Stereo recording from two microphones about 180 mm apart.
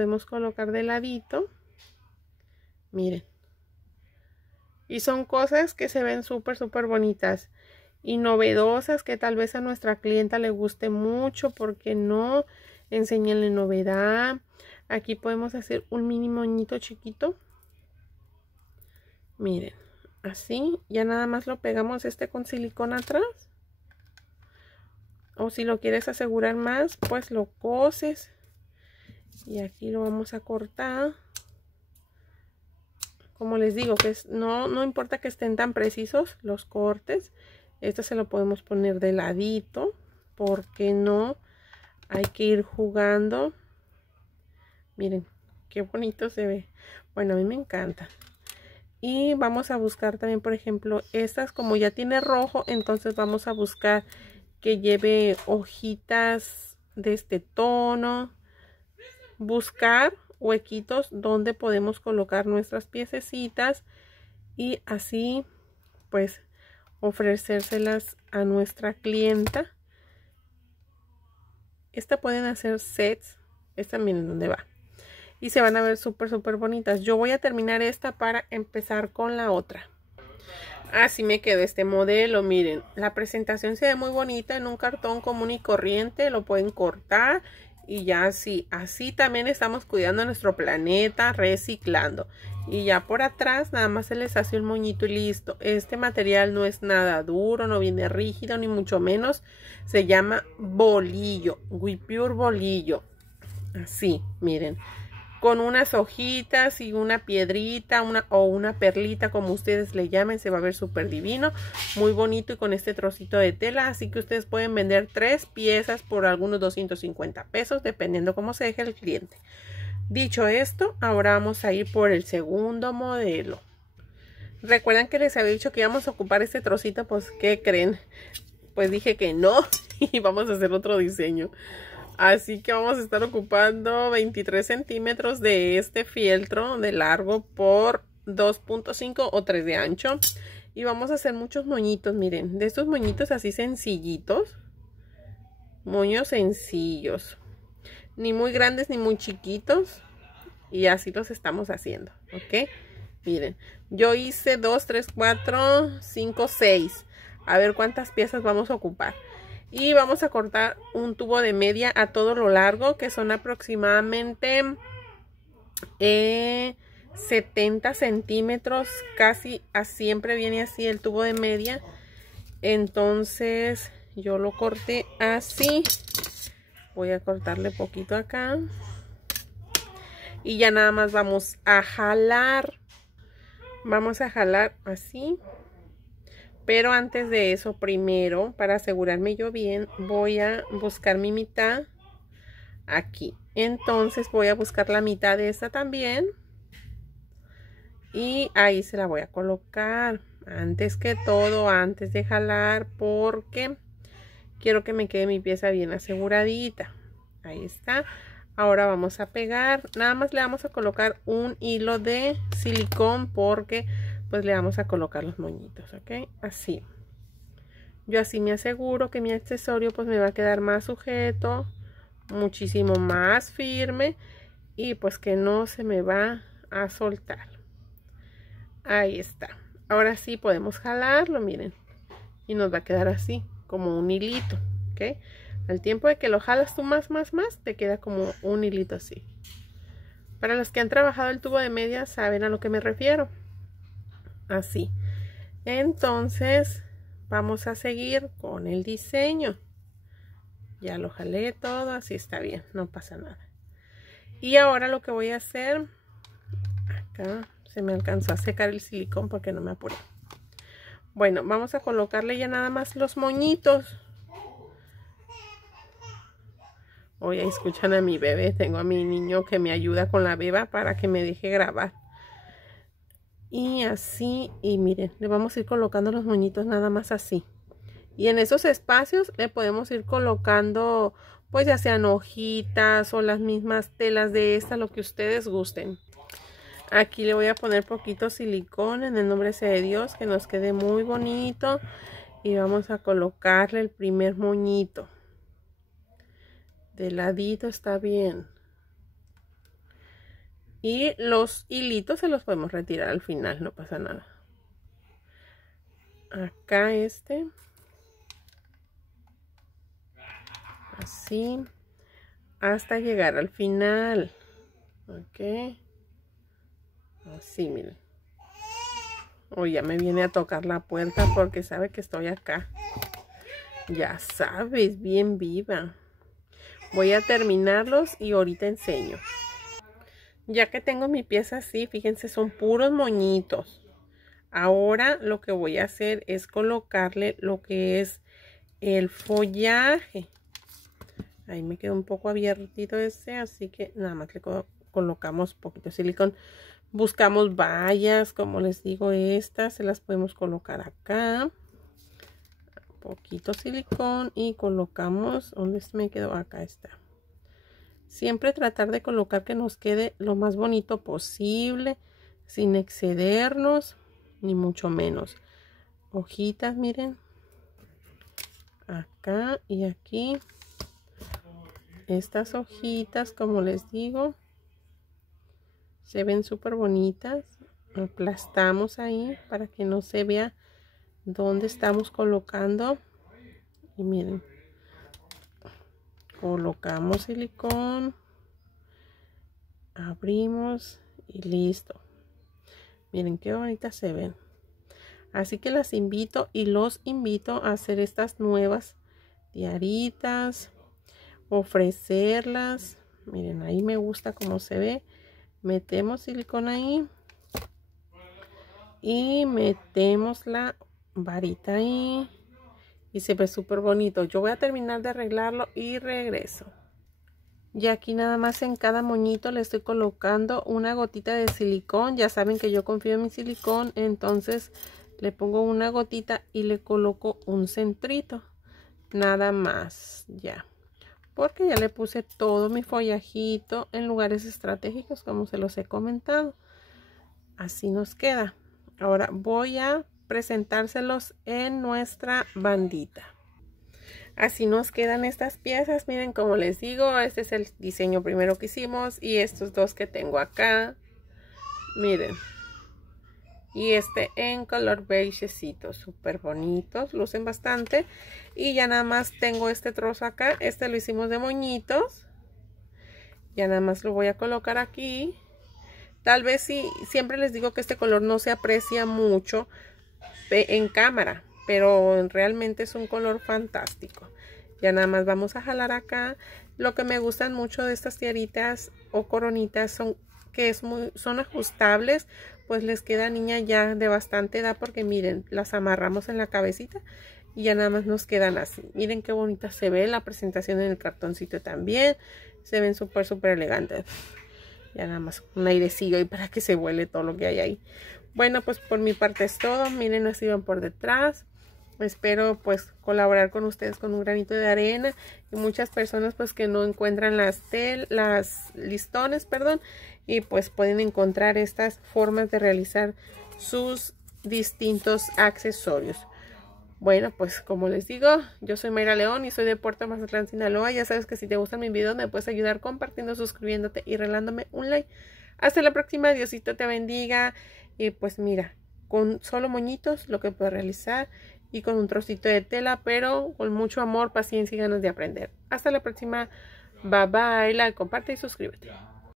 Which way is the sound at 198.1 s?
10° left (ahead or behind).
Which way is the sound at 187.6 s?
10° left (ahead or behind).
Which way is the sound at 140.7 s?
15° left (ahead or behind).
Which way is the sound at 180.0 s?
5° left (ahead or behind).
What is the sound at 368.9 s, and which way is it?
Speech, 25° left (ahead or behind).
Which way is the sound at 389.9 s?
25° left (ahead or behind).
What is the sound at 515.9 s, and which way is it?
Speech, 15° left (ahead or behind).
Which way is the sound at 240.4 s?
10° left (ahead or behind).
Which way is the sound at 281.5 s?
15° left (ahead or behind).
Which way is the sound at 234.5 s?
5° left (ahead or behind).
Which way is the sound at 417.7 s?
20° left (ahead or behind).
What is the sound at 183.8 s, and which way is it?
Speech, 10° left (ahead or behind).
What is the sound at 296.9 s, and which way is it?
Speech, 10° left (ahead or behind).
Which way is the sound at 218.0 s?
10° left (ahead or behind).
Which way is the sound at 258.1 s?
10° left (ahead or behind).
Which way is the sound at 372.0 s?
25° left (ahead or behind).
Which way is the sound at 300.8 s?
10° left (ahead or behind).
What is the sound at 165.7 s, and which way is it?
Speech, 10° left (ahead or behind).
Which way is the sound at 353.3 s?
20° left (ahead or behind).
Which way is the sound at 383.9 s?
25° left (ahead or behind).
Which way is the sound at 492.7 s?
15° left (ahead or behind).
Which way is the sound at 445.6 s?
15° left (ahead or behind).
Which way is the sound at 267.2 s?
10° left (ahead or behind).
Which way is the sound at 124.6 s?
15° left (ahead or behind).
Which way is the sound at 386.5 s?
20° left (ahead or behind).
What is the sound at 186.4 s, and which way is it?
Speech, 10° left (ahead or behind).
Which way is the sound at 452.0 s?
5° left (ahead or behind).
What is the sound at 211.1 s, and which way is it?
Speech, 10° left (ahead or behind).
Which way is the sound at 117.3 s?
10° left (ahead or behind).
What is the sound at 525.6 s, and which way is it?
Speech, 5° left (ahead or behind).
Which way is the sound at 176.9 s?
10° left (ahead or behind).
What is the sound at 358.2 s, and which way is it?
Speech, 25° left (ahead or behind).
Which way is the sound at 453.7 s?
10° left (ahead or behind).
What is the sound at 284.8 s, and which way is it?
Speech, centre (ahead or behind).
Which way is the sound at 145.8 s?
10° left (ahead or behind).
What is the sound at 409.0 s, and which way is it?
Speech, 25° left (ahead or behind).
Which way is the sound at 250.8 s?
10° left (ahead or behind).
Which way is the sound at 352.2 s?
20° left (ahead or behind).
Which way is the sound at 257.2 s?
5° left (ahead or behind).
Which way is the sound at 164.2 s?
10° left (ahead or behind).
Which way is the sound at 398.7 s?
25° left (ahead or behind).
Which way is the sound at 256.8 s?
10° left (ahead or behind).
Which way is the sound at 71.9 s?
10° left (ahead or behind).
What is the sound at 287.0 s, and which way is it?
Speech, 10° left (ahead or behind).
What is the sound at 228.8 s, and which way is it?
Speech, 5° left (ahead or behind).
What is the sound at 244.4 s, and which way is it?
A woman's voice, 10° left (ahead or behind).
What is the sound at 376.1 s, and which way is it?
Speech, 25° left (ahead or behind).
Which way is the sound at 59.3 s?
10° left (ahead or behind).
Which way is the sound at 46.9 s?
15° left (ahead or behind).